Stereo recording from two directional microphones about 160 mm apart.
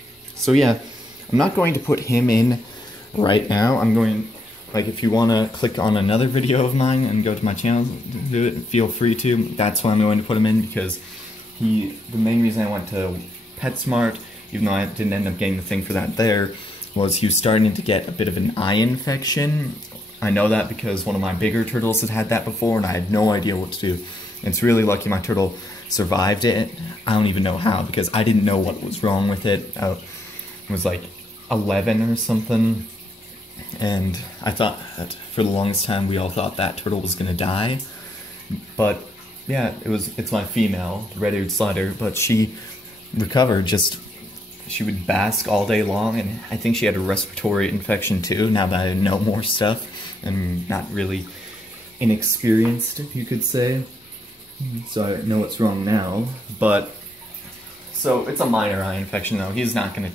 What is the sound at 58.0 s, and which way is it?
Speech, 5° right (ahead or behind).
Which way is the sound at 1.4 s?
15° left (ahead or behind).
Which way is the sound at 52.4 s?
15° right (ahead or behind).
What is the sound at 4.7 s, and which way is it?
Speech, 25° left (ahead or behind).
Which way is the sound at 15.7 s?
10° left (ahead or behind).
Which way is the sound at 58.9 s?
10° left (ahead or behind).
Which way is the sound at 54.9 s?
30° right (ahead or behind).